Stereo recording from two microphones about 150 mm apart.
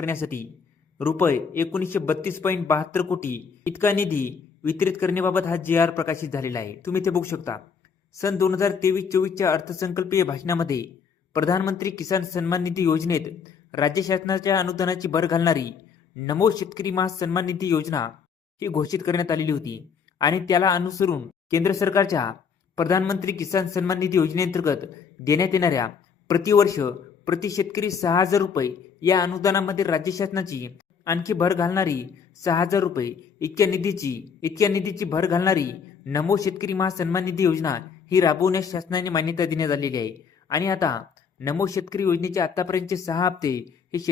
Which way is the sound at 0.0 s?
15° left (ahead or behind).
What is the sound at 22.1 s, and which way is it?
A woman's voice, 20° left (ahead or behind).